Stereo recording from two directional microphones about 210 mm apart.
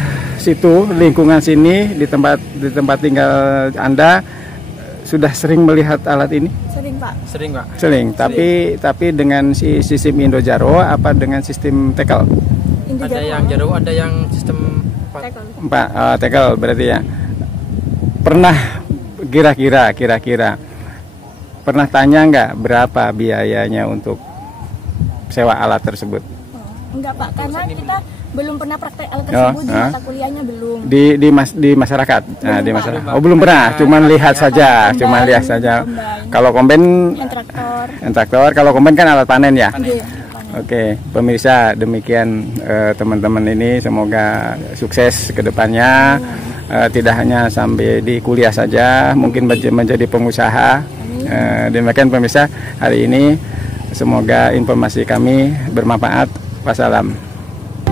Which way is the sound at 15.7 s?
Centre (ahead or behind).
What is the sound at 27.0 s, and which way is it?
Speech, 20° left (ahead or behind).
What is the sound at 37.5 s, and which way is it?
Speech, 10° left (ahead or behind).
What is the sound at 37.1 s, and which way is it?
Speech, 20° left (ahead or behind).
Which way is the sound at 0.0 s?
Centre (ahead or behind).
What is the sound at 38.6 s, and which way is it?
Speech, centre (ahead or behind).